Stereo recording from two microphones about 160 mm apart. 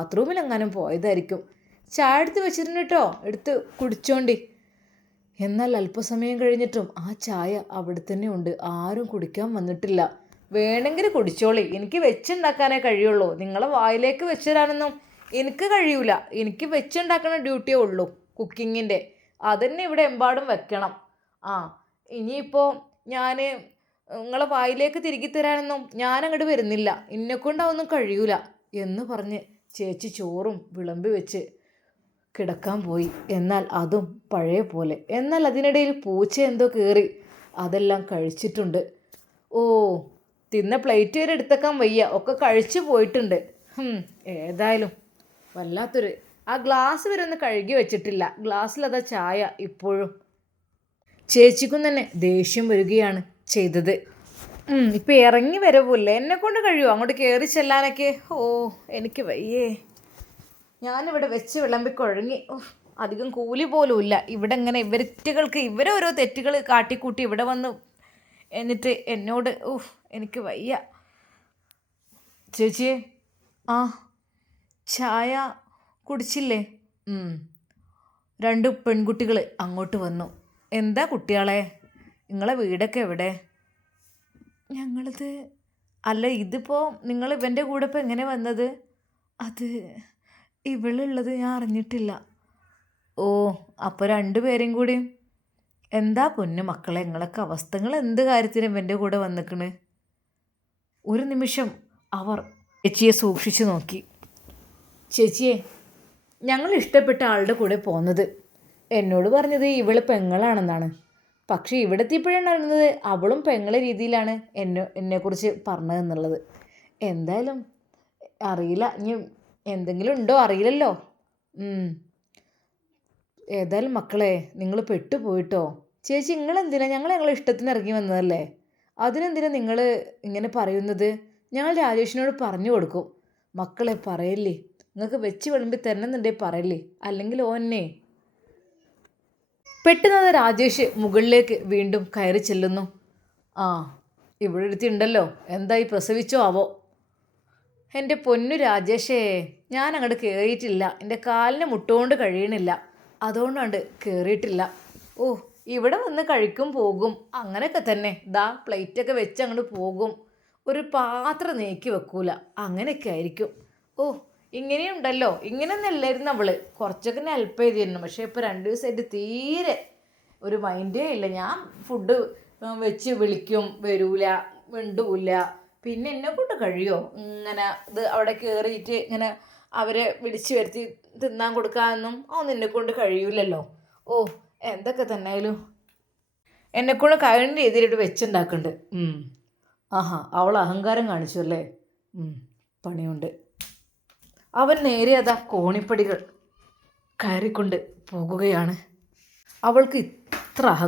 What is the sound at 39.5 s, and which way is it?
A woman's voice, 5° left (ahead or behind).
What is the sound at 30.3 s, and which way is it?
A woman's voice, centre (ahead or behind).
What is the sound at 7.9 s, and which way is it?
A woman's voice, centre (ahead or behind).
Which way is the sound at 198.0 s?
5° right (ahead or behind).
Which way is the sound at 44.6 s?
15° left (ahead or behind).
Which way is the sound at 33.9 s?
20° right (ahead or behind).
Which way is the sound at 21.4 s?
10° left (ahead or behind).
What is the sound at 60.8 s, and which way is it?
A woman's voice, 30° left (ahead or behind).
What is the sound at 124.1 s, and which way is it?
A woman's voice, centre (ahead or behind).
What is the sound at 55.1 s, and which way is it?
A woman's voice, 10° left (ahead or behind).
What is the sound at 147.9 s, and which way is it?
A woman's voice, 5° left (ahead or behind).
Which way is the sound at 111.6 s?
5° right (ahead or behind).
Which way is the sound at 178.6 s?
15° right (ahead or behind).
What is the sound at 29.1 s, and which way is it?
A woman's voice, 20° right (ahead or behind).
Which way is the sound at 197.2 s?
35° right (ahead or behind).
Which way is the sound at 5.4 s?
25° right (ahead or behind).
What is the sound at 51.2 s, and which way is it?
A woman's voice, 5° left (ahead or behind).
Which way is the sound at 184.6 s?
20° right (ahead or behind).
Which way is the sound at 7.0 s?
Centre (ahead or behind).